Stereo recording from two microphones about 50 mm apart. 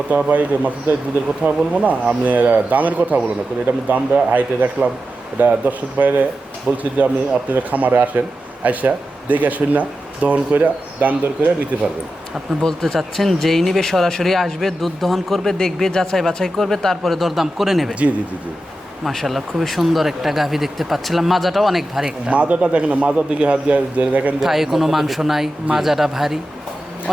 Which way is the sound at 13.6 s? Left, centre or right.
Centre.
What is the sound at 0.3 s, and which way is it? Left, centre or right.
Speech, right.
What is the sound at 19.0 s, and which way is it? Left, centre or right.
Speech, centre.